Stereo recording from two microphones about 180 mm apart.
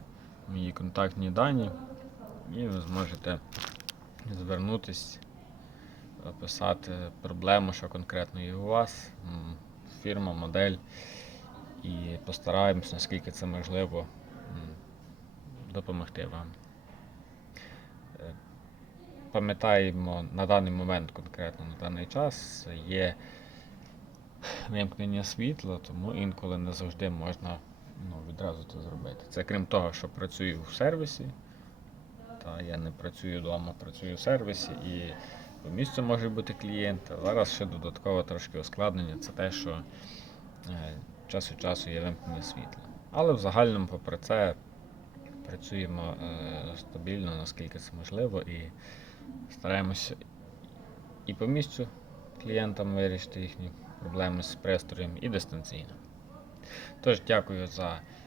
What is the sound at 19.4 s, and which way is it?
Speech, 15° left (ahead or behind).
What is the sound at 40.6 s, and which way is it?
Speech, 15° left (ahead or behind).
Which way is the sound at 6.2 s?
15° left (ahead or behind).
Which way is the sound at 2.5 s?
10° left (ahead or behind).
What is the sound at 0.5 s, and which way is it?
Speech, 5° right (ahead or behind).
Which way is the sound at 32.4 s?
15° left (ahead or behind).